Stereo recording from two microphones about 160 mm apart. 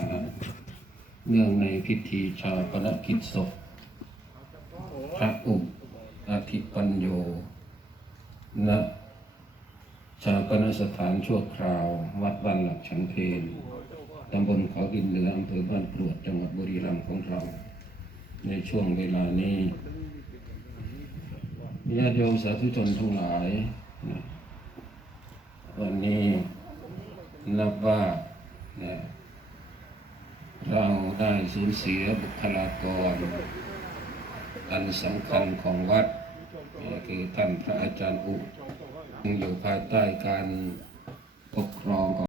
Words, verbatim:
เนื่องในพิธีชาปนกิจศพพระอุปอธิปัญโยณชาปนสถานชั่วคราววัดบ้านหลักฉันเพลตำบลเขาดินเหนืออำเภอบ้านกรวดจังหวัดบุรีรัมย์ของเราในช่วงเวลานี้ญาติโยมสาธุชนทั้งหลายวันนี้นับว่าเราได้สูญเสียบุคลากรอันสำคัญของวัดคือท่านพระอาจารย์อุอยู่ภายใต้การปกครอง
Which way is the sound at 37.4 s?
90° right.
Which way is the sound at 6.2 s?
10° left (ahead or behind).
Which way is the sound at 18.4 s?
50° left (ahead or behind).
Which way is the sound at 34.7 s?
90° right.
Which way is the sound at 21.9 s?
75° left (ahead or behind).